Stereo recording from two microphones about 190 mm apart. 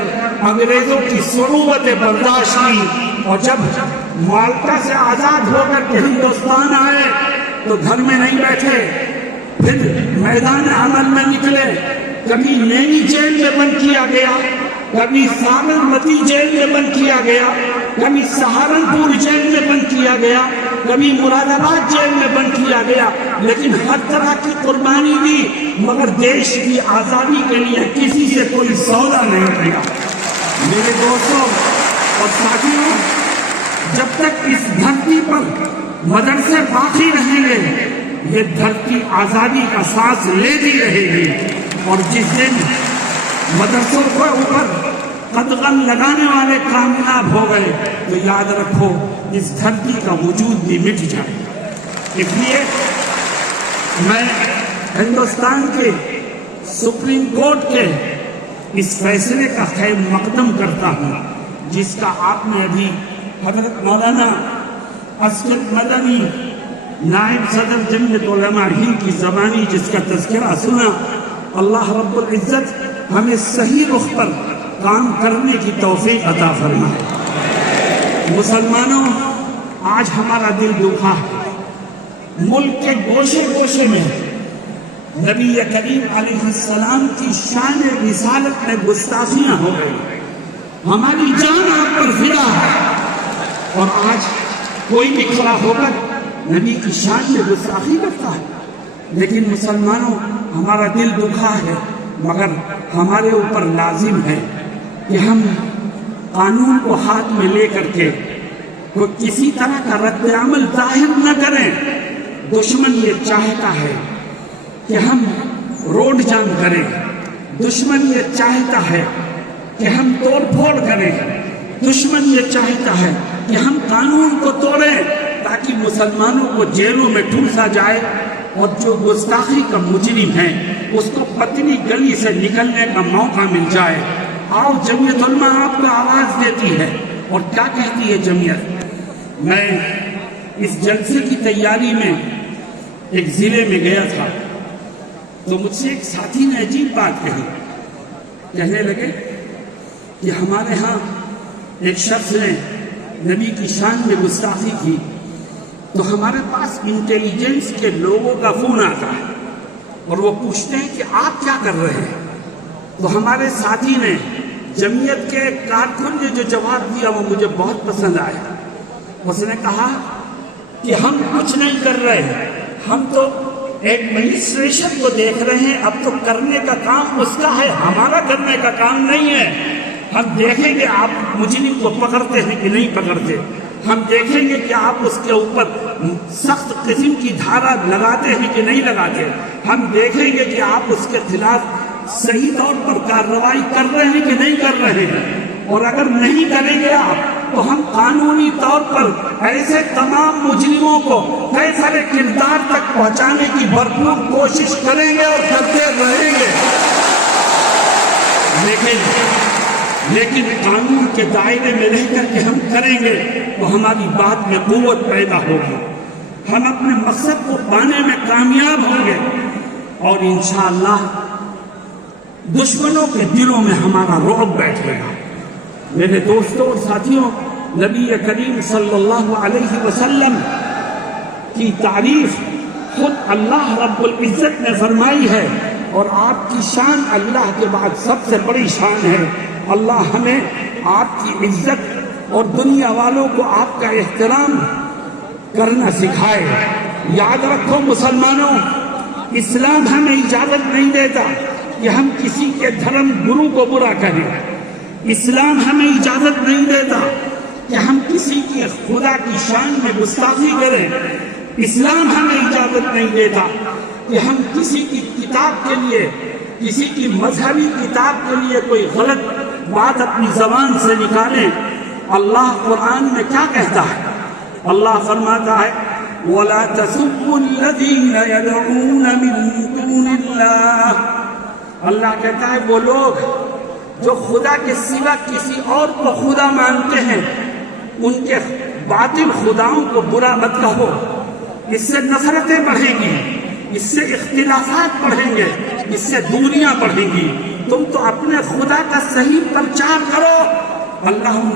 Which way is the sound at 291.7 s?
65° left (ahead or behind).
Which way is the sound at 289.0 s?
60° left (ahead or behind).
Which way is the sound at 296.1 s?
65° left (ahead or behind).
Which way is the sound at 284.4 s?
60° left (ahead or behind).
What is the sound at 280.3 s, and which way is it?
A man's voice, 55° left (ahead or behind).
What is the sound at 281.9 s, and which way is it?
A man's voice, 70° left (ahead or behind).